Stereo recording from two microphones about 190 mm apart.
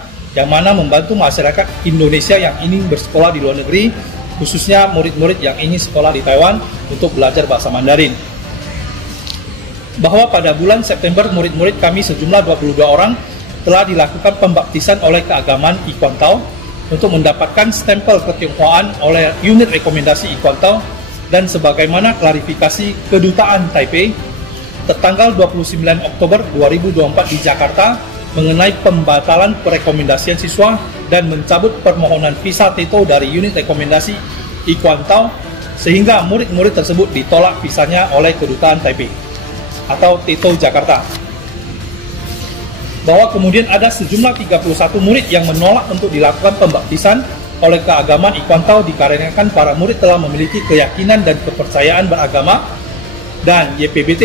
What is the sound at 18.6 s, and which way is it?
A man's voice, 45° right (ahead or behind).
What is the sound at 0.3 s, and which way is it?
Speech, 45° right (ahead or behind).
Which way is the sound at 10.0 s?
45° right (ahead or behind).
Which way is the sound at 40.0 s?
45° right (ahead or behind).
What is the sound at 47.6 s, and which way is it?
A man's voice, 45° right (ahead or behind).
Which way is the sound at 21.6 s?
45° right (ahead or behind).